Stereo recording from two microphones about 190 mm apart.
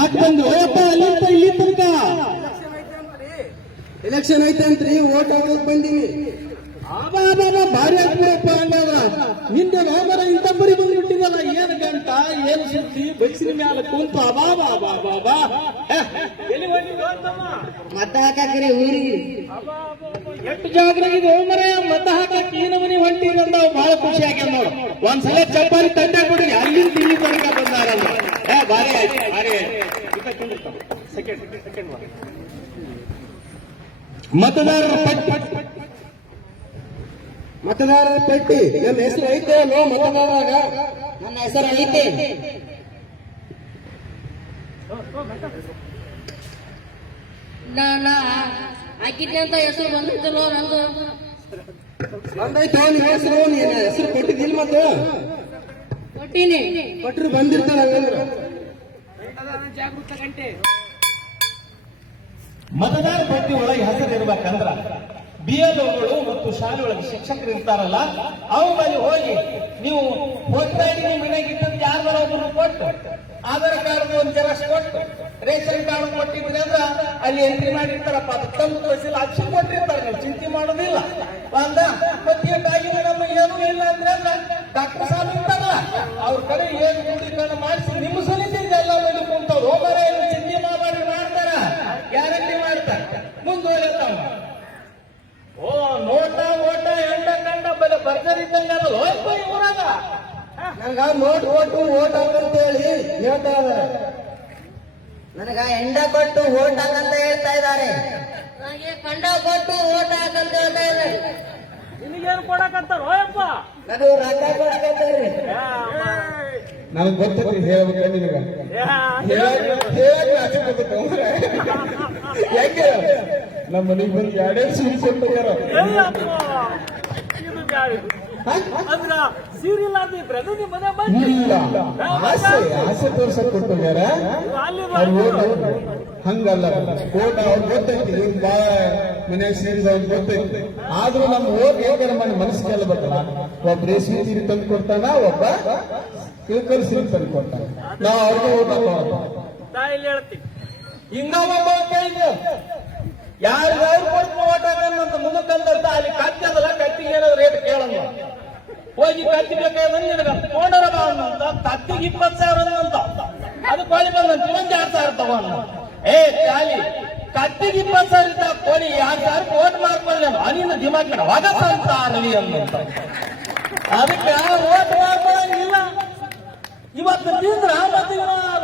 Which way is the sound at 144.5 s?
20° right (ahead or behind).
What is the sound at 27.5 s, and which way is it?
Speech, 60° right (ahead or behind).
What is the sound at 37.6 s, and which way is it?
A man's voice, 50° right (ahead or behind).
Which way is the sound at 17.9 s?
40° right (ahead or behind).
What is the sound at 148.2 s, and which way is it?
A man's voice, 25° right (ahead or behind).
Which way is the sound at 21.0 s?
50° right (ahead or behind).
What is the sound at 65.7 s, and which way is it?
A man's voice, 25° right (ahead or behind).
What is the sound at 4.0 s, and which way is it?
A man's voice, 55° right (ahead or behind).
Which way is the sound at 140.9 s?
30° right (ahead or behind).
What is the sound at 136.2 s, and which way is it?
A man's voice, 20° right (ahead or behind).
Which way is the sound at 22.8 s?
50° right (ahead or behind).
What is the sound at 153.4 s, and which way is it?
A man's voice, 15° right (ahead or behind).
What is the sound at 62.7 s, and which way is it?
A man's voice, 35° right (ahead or behind).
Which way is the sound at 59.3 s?
20° right (ahead or behind).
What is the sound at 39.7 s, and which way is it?
Speech, 30° right (ahead or behind).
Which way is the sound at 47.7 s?
50° right (ahead or behind).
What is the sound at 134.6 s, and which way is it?
Speech, 10° right (ahead or behind).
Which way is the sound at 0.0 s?
40° right (ahead or behind).